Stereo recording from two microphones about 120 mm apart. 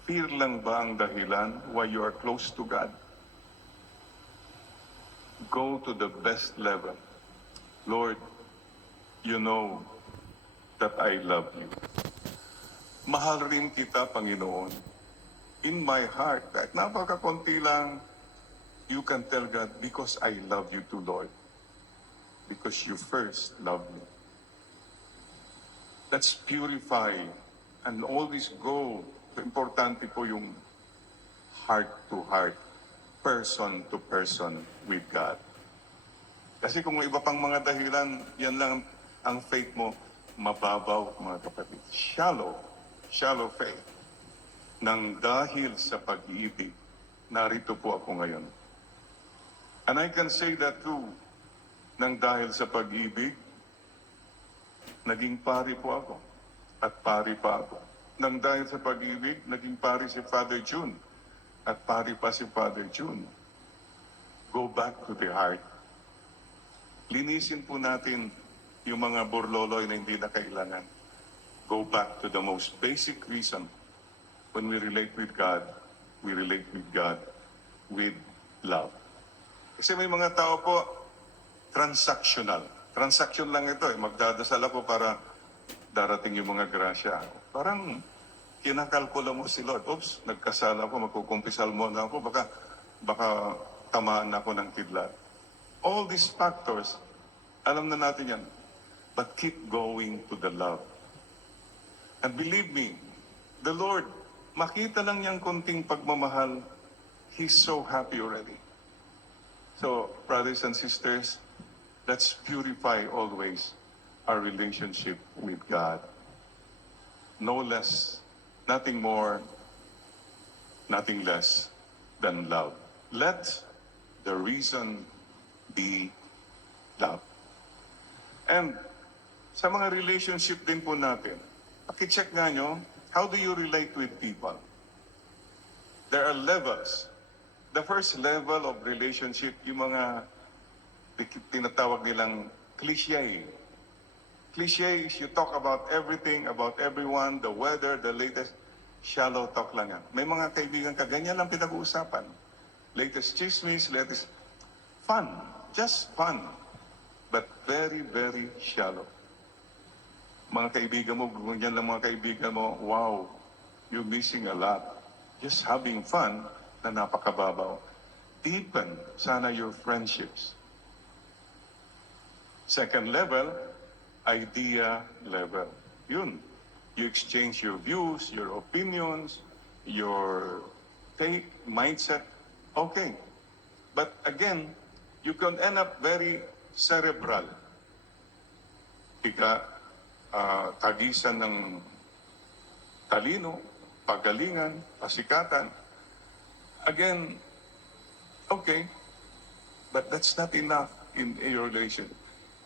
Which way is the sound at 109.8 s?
25° left (ahead or behind).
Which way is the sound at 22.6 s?
30° left (ahead or behind).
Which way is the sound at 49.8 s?
25° left (ahead or behind).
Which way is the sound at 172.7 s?
25° left (ahead or behind).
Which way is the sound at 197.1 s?
40° left (ahead or behind).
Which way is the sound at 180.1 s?
30° left (ahead or behind).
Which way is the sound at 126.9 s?
25° left (ahead or behind).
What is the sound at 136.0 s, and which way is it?
A man's voice, 30° left (ahead or behind).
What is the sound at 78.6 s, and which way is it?
A man's voice, 25° left (ahead or behind).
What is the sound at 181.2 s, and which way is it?
A man's voice, 30° left (ahead or behind).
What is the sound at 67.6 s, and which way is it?
A man's voice, 25° left (ahead or behind).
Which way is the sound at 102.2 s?
25° left (ahead or behind).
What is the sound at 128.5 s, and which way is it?
A man's voice, 30° left (ahead or behind).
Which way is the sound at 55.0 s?
25° left (ahead or behind).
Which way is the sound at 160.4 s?
25° left (ahead or behind).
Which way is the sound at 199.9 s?
35° left (ahead or behind).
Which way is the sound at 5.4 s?
20° left (ahead or behind).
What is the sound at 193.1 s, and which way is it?
A man's voice, 30° left (ahead or behind).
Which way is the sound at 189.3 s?
30° left (ahead or behind).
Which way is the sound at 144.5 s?
25° left (ahead or behind).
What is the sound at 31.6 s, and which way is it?
A man's voice, 30° left (ahead or behind).